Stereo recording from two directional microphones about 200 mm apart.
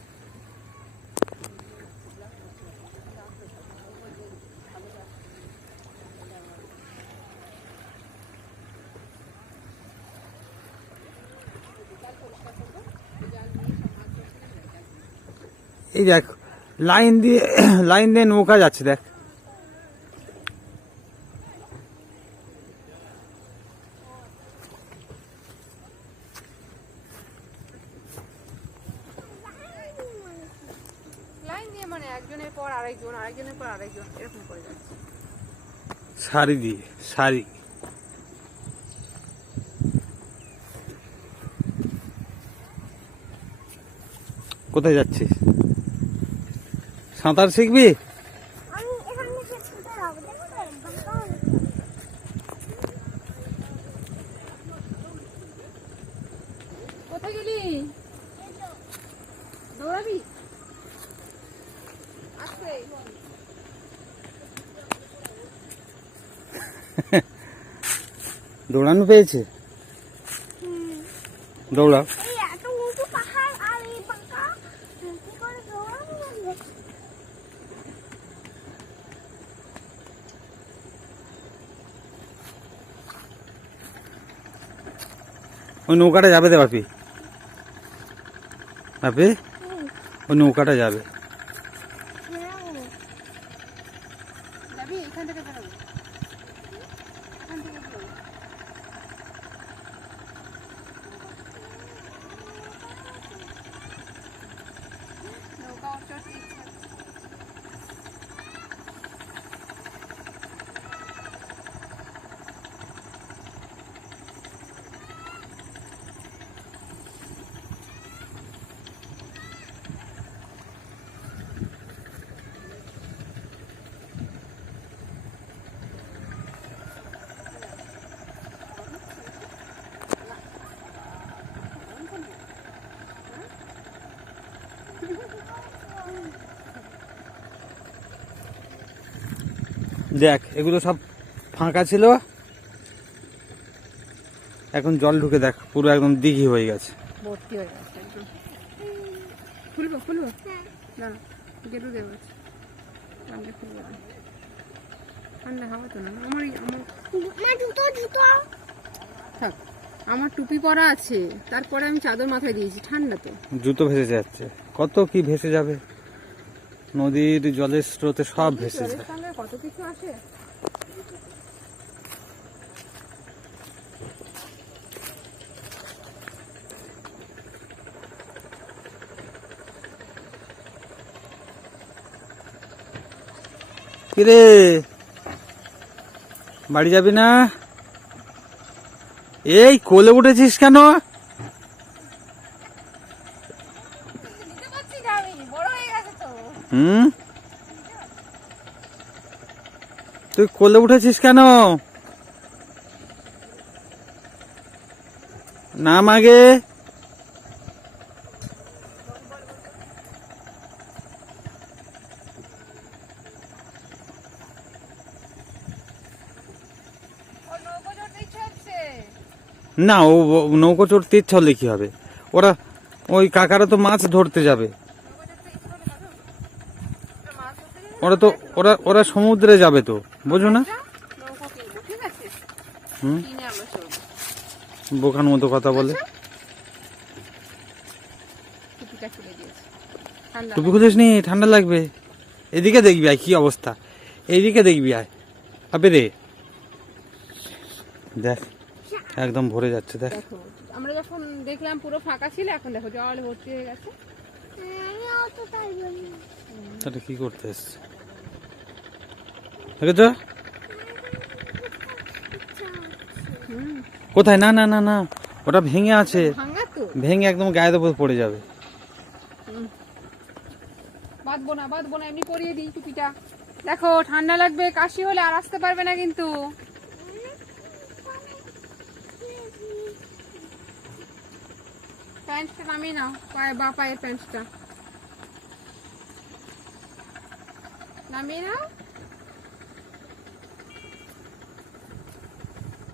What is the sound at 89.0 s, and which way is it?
Speech, 5° right (ahead or behind).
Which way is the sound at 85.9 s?
10° right (ahead or behind).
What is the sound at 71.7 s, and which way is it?
Speech, 10° right (ahead or behind).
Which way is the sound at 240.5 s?
5° left (ahead or behind).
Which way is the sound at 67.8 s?
5° left (ahead or behind).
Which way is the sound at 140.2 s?
10° left (ahead or behind).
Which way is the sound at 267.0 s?
Centre (ahead or behind).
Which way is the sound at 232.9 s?
Centre (ahead or behind).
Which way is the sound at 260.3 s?
55° right (ahead or behind).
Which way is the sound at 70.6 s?
10° left (ahead or behind).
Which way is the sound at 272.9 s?
15° left (ahead or behind).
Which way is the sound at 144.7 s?
10° left (ahead or behind).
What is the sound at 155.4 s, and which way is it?
Speech, 65° right (ahead or behind).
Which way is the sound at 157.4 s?
35° right (ahead or behind).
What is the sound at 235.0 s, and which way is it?
Speech, 10° left (ahead or behind).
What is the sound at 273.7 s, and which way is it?
Speech, 15° right (ahead or behind).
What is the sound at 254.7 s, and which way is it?
Child singing, 30° left (ahead or behind).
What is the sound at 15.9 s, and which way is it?
Speech, 15° left (ahead or behind).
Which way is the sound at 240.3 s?
15° right (ahead or behind).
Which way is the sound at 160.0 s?
50° right (ahead or behind).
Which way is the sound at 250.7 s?
30° left (ahead or behind).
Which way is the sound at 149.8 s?
55° right (ahead or behind).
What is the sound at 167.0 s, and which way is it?
A man's voice, centre (ahead or behind).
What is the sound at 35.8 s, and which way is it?
Speech, 10° left (ahead or behind).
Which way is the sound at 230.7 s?
Centre (ahead or behind).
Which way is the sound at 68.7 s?
15° right (ahead or behind).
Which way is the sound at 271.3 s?
30° left (ahead or behind).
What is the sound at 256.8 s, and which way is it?
Speech, centre (ahead or behind).